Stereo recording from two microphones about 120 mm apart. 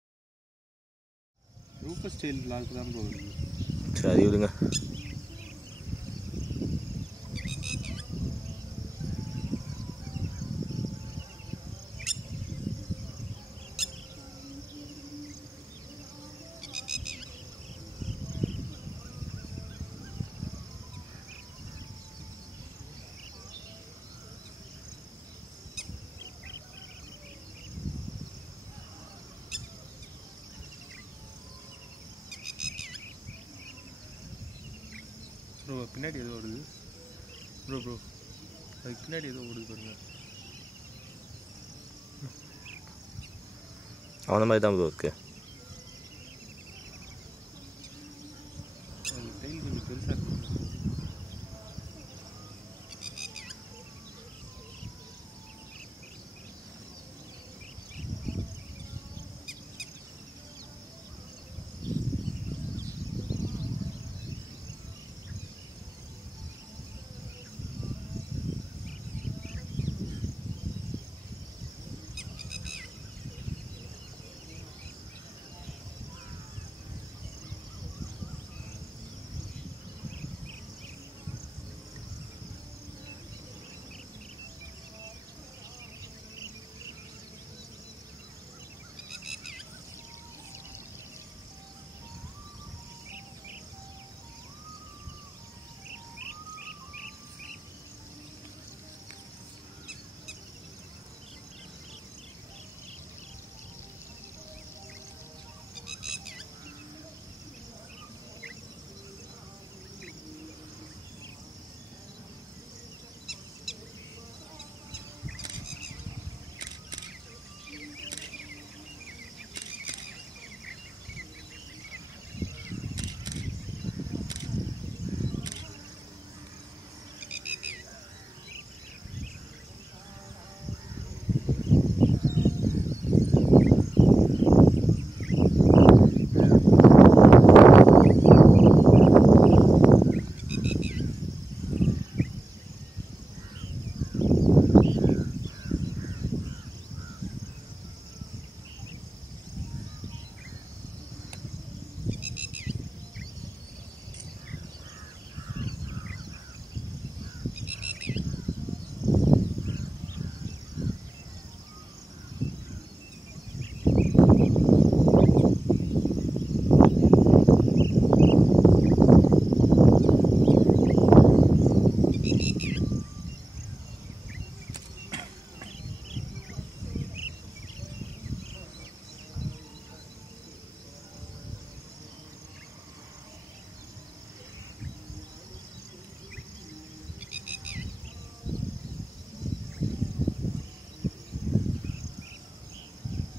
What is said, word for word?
ரூபஸ் tail black தான் bro. சரி விடுங்க. ப்ரோ பின்னாடி ஏதோ ஓடுது ப்ரோ ப்ரோ அதுக்கு பின்னாடி ஏதோ ஓடுது பாருங்க. அவன மாதிரி தான் ப்ரோ இருக்கு. அது டைல் கொஞ்சம் பெருசாக இருக்கு.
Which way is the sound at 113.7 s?
5° right (ahead or behind).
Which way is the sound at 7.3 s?
5° right (ahead or behind).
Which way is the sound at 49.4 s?
30° right (ahead or behind).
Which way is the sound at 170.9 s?
20° left (ahead or behind).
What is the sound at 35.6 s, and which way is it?
Cricket, 35° right (ahead or behind).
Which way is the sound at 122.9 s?
35° right (ahead or behind).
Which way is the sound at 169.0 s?
25° left (ahead or behind).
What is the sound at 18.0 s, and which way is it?
Insect, centre (ahead or behind).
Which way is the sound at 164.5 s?
15° left (ahead or behind).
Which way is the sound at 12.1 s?
5° right (ahead or behind).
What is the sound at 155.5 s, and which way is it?
Crow, 30° right (ahead or behind).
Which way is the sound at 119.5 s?
35° right (ahead or behind).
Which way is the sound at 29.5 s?
5° right (ahead or behind).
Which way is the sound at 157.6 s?
15° right (ahead or behind).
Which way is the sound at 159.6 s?
35° right (ahead or behind).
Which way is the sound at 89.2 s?
Centre (ahead or behind).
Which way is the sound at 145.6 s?
30° right (ahead or behind).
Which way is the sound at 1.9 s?
35° right (ahead or behind).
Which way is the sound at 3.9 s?
Centre (ahead or behind).